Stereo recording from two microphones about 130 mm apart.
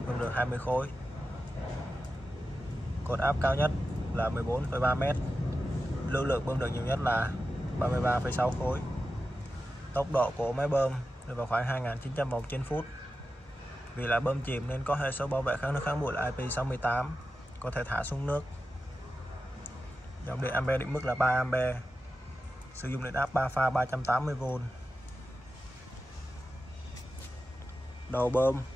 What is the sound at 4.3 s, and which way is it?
Speech, 20° right (ahead or behind).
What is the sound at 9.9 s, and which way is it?
A man's voice, 15° left (ahead or behind).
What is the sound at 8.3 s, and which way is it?
A man's voice, 15° left (ahead or behind).